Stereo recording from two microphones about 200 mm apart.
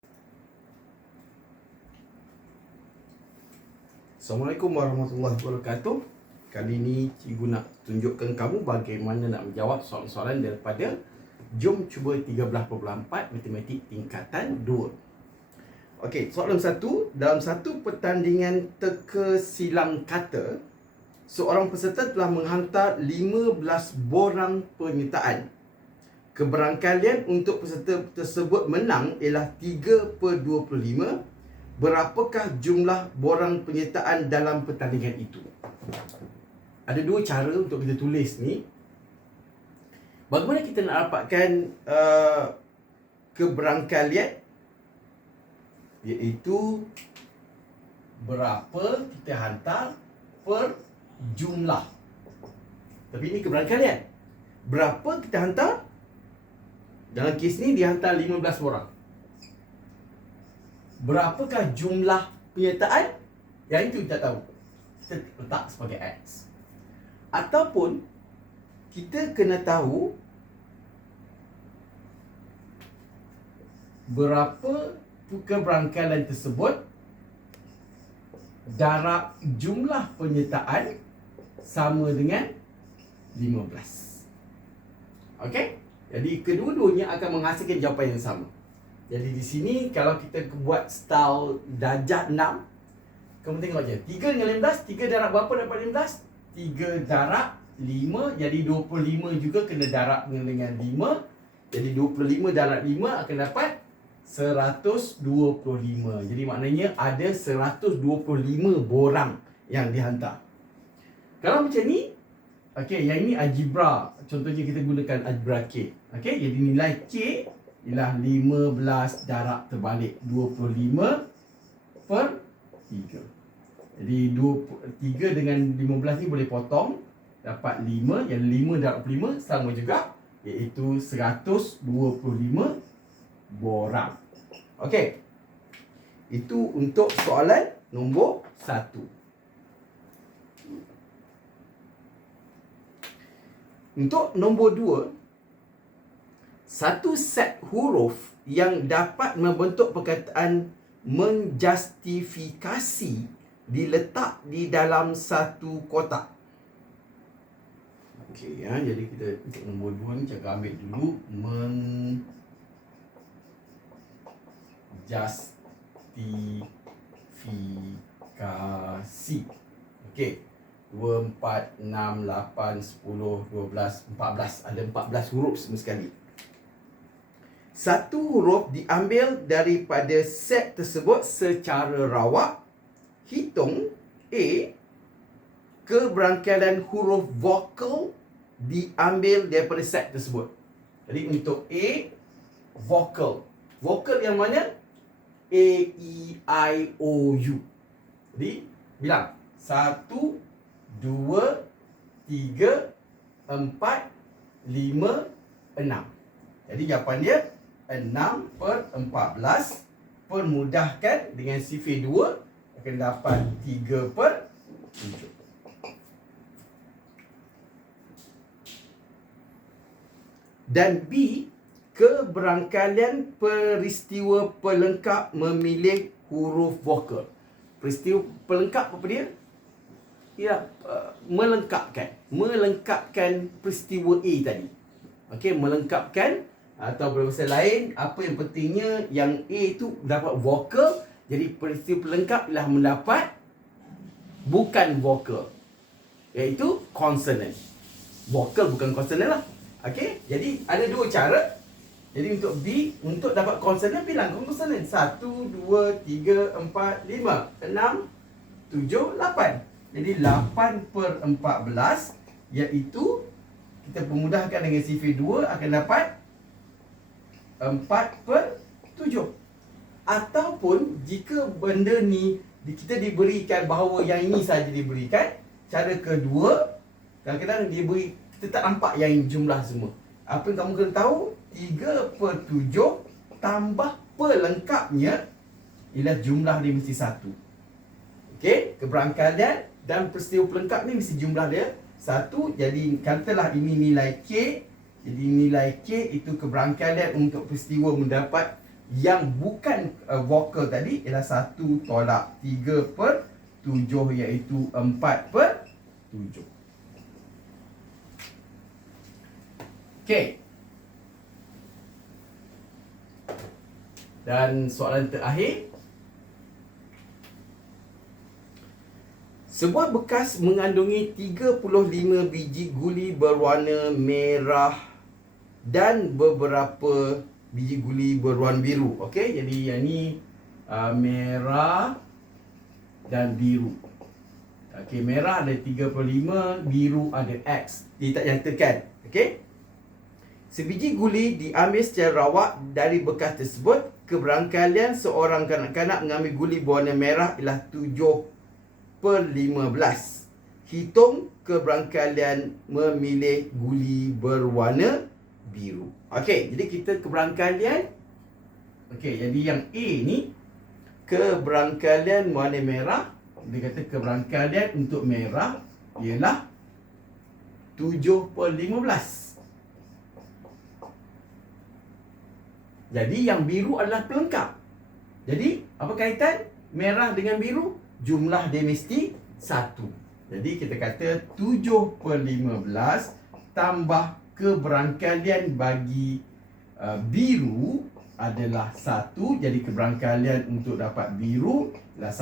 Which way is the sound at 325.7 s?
10° left (ahead or behind).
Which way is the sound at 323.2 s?
10° left (ahead or behind).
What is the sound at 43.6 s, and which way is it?
Speech, 5° left (ahead or behind).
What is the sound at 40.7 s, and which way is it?
Speech, 5° left (ahead or behind).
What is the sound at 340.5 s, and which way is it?
Speech, 5° left (ahead or behind).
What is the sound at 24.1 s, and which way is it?
Speech, 5° left (ahead or behind).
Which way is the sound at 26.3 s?
Centre (ahead or behind).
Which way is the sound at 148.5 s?
5° left (ahead or behind).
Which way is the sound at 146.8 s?
5° left (ahead or behind).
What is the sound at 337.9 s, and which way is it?
Speech, 10° left (ahead or behind).